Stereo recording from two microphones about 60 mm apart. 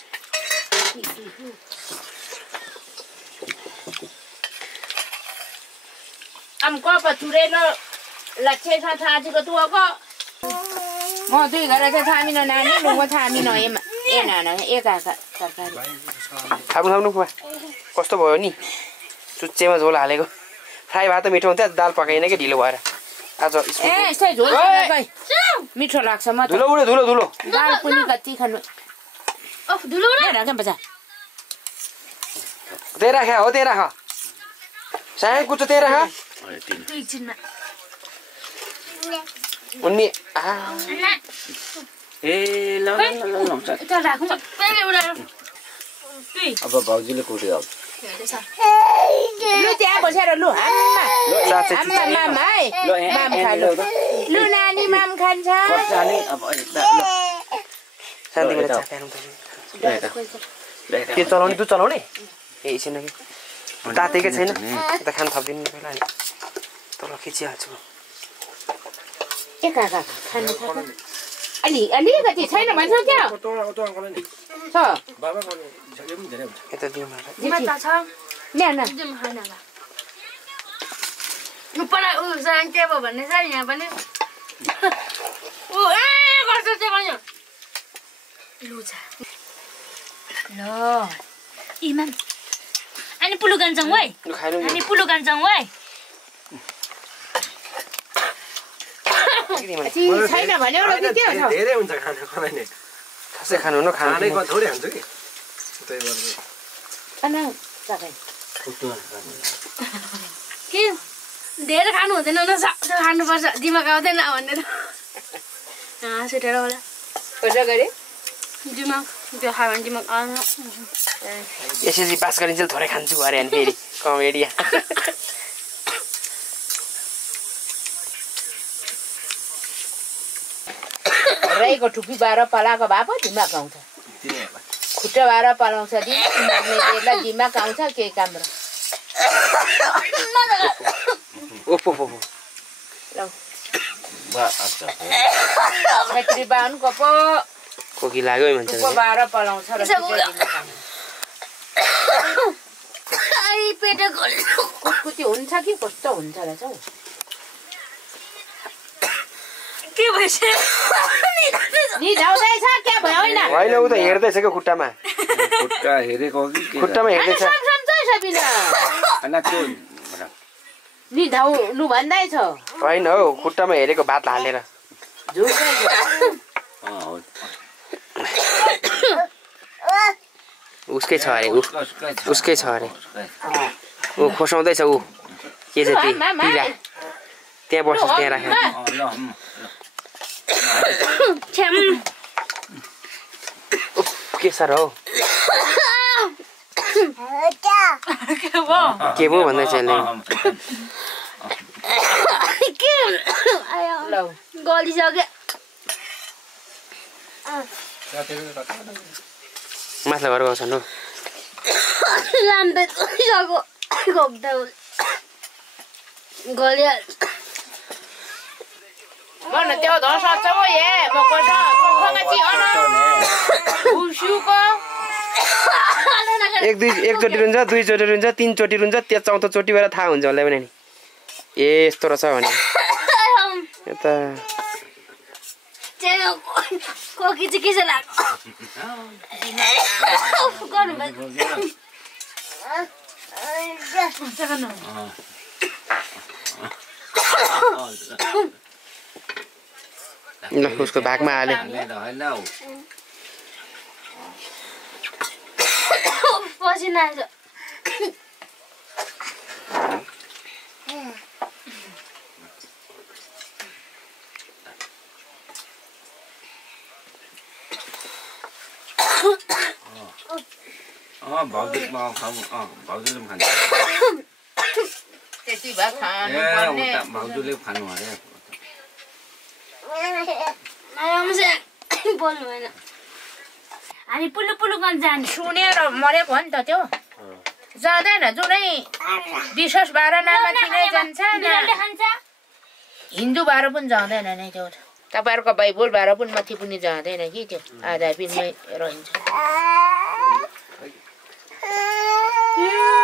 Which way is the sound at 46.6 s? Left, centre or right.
Centre.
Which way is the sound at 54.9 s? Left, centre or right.
Right.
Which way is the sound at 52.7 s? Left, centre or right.
Centre.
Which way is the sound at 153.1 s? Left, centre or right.
Right.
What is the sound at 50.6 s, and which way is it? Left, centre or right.
A child's voice, centre.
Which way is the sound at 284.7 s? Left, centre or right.
Centre.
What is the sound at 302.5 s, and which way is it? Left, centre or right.
Cat, right.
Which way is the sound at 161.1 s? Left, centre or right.
Right.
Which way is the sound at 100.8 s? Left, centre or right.
Centre.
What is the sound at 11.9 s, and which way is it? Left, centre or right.
Speech, centre.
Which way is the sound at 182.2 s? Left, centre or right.
Centre.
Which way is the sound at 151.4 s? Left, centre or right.
Centre.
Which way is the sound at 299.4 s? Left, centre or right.
Right.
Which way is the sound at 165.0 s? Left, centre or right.
Centre.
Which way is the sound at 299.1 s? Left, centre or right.
Left.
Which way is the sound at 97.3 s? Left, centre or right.
Centre.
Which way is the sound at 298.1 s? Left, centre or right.
Centre.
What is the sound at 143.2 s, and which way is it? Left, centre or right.
Speech, centre.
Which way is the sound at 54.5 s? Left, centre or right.
Right.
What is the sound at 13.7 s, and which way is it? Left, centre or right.
A child's voice, centre.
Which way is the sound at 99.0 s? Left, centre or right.
Centre.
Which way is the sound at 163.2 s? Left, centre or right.
Centre.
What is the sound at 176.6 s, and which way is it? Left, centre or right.
Stir, centre.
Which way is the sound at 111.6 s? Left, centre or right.
Centre.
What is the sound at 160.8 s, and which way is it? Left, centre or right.
Speech, centre.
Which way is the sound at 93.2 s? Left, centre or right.
Centre.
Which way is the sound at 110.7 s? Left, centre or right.
Centre.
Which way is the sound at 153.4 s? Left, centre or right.
Right.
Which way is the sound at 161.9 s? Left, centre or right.
Centre.